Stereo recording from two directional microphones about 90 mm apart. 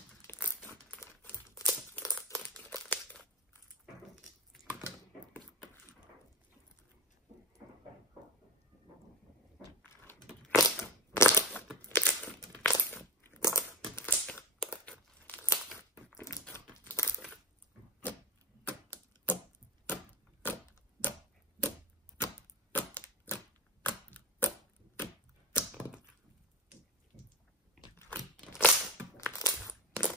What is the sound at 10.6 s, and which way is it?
Crushing, 30° left (ahead or behind).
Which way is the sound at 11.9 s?
15° left (ahead or behind).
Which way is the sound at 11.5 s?
5° right (ahead or behind).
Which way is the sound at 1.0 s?
30° left (ahead or behind).